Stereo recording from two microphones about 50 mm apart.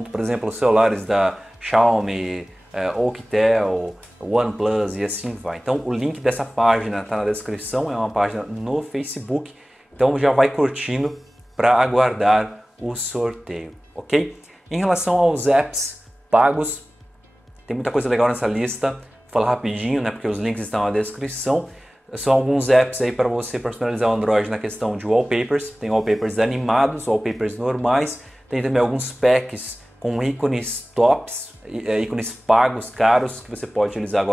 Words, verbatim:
Por exemplo, os celulares da Xiaomi, é, Oukitel, OnePlus e assim vai. Então o link dessa página está na descrição, é uma página no Facebook, então já vai curtindo para aguardar o sorteio, ok? Em relação aos apps pagos, tem muita coisa legal nessa lista, vou falar rapidinho, né, porque os links estão na descrição. São alguns apps aí para você personalizar o Android na questão de wallpapers, tem wallpapers animados, wallpapers normais, tem também alguns packs com ícones tops, ícones pagos, caros, que você pode utilizar agora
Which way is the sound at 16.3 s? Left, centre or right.
Right.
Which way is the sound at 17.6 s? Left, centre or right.
Centre.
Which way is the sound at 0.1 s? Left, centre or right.
Centre.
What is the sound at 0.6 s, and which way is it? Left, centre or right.
Speech, centre.